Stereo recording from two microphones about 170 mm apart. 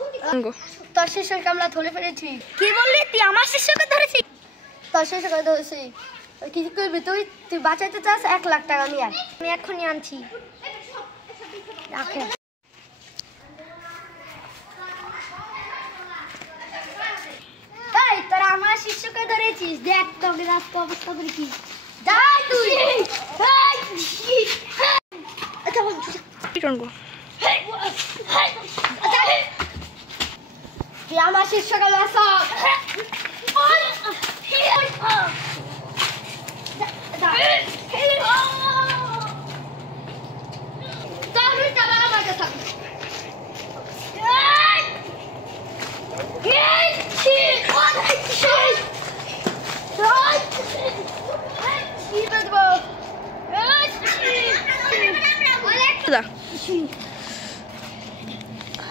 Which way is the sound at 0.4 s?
5° right (ahead or behind).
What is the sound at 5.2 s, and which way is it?
A woman's voice, 20° right (ahead or behind).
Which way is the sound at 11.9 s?
15° right (ahead or behind).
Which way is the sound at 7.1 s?
10° right (ahead or behind).